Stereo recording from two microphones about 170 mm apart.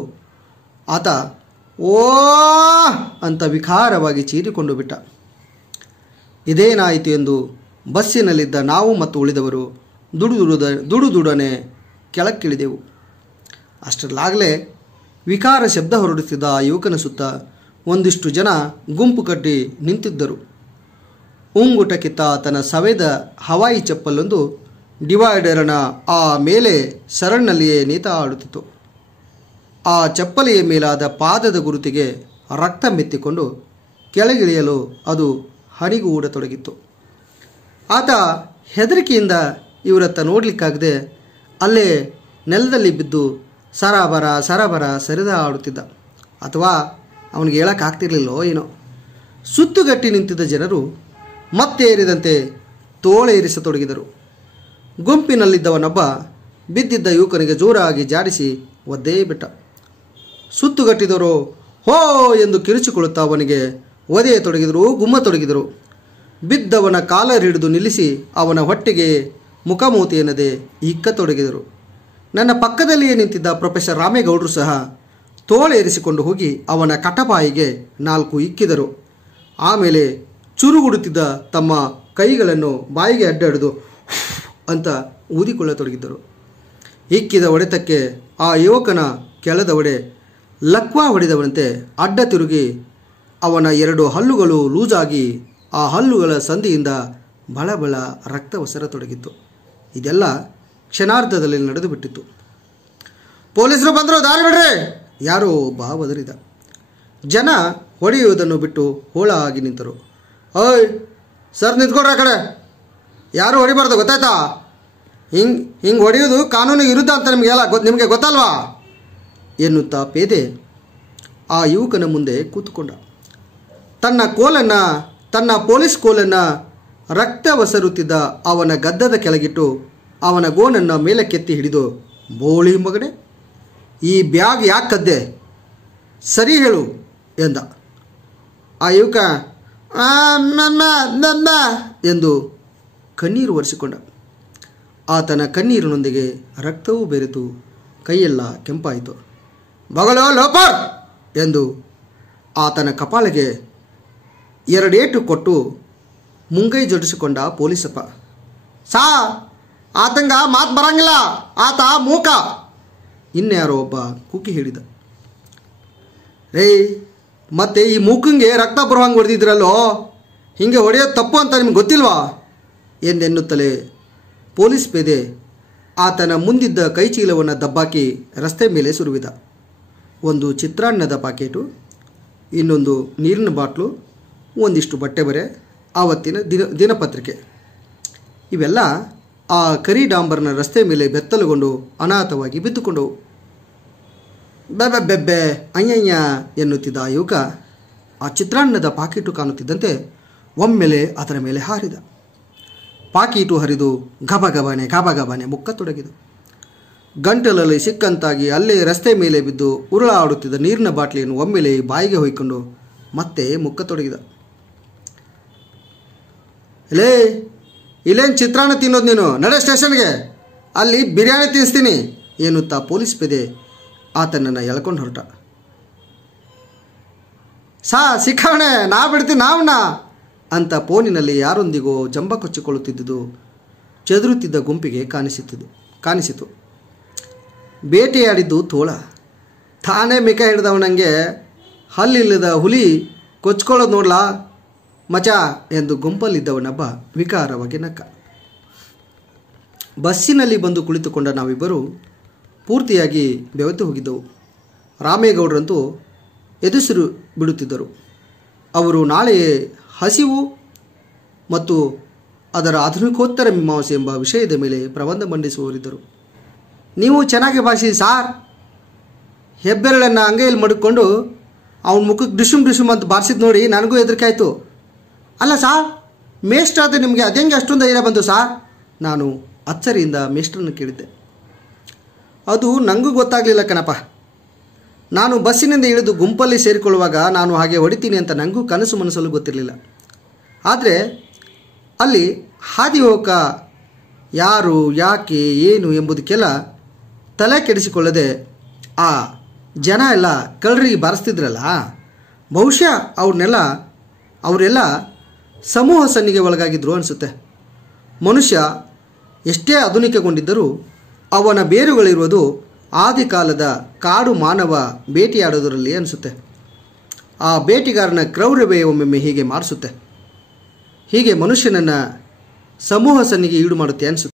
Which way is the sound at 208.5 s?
15° right (ahead or behind).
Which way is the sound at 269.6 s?
20° right (ahead or behind).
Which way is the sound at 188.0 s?
20° right (ahead or behind).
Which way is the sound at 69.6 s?
20° right (ahead or behind).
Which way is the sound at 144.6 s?
20° right (ahead or behind).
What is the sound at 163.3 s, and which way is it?
A man's voice, 20° right (ahead or behind).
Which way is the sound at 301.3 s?
20° right (ahead or behind).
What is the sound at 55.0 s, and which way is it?
Speech, 20° right (ahead or behind).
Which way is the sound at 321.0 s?
20° right (ahead or behind).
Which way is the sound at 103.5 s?
20° right (ahead or behind).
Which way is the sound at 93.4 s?
20° right (ahead or behind).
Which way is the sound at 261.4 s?
20° right (ahead or behind).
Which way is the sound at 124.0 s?
20° right (ahead or behind).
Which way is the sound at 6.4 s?
20° right (ahead or behind).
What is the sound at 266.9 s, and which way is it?
A man's voice, 20° right (ahead or behind).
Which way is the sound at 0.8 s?
20° right (ahead or behind).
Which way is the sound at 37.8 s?
20° right (ahead or behind).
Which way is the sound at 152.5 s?
20° right (ahead or behind).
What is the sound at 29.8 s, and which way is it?
A man's voice, 20° right (ahead or behind).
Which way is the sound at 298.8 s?
20° right (ahead or behind).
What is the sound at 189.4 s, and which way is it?
A man's voice, 15° right (ahead or behind).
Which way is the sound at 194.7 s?
20° right (ahead or behind).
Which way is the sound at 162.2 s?
20° right (ahead or behind).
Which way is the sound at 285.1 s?
20° right (ahead or behind).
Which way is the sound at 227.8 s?
20° right (ahead or behind).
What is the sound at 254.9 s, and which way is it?
A man's voice, 20° right (ahead or behind).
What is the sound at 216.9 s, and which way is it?
A man's voice, 20° right (ahead or behind).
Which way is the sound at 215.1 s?
20° right (ahead or behind).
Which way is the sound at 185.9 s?
20° right (ahead or behind).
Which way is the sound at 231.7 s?
20° right (ahead or behind).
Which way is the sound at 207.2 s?
15° right (ahead or behind).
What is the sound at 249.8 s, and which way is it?
Speech, 20° right (ahead or behind).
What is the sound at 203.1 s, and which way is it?
A man's voice, 15° right (ahead or behind).